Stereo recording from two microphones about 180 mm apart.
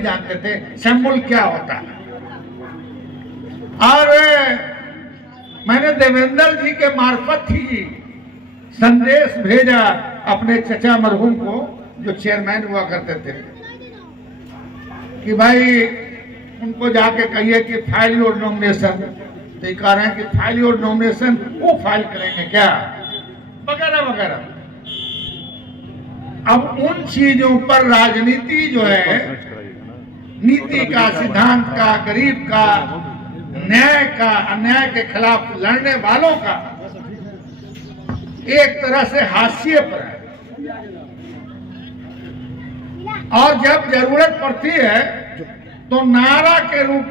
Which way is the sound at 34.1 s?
50° left (ahead or behind).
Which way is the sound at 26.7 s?
50° left (ahead or behind).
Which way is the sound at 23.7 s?
50° left (ahead or behind).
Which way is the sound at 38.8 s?
50° left (ahead or behind).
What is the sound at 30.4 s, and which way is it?
A man's voice, 50° left (ahead or behind).